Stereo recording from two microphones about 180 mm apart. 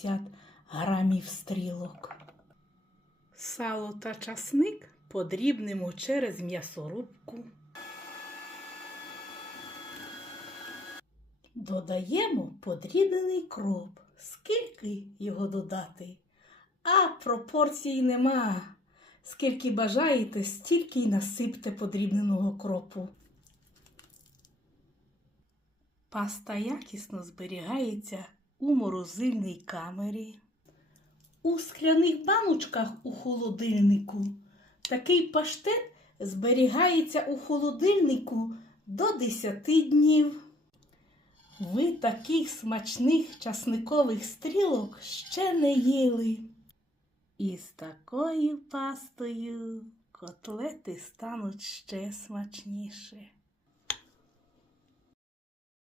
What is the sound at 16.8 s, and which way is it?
Speech, 30° left (ahead or behind).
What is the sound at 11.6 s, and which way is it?
A woman's voice, 25° left (ahead or behind).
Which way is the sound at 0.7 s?
30° left (ahead or behind).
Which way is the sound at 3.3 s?
Centre (ahead or behind).